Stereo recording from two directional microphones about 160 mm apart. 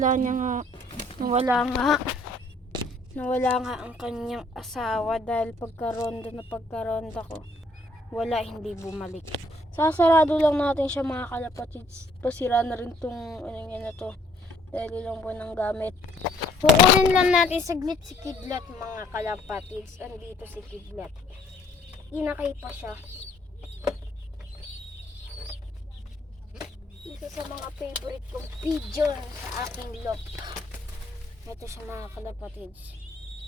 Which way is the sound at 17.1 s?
5° right (ahead or behind).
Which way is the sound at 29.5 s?
20° right (ahead or behind).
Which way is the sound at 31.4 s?
20° right (ahead or behind).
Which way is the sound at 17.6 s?
20° right (ahead or behind).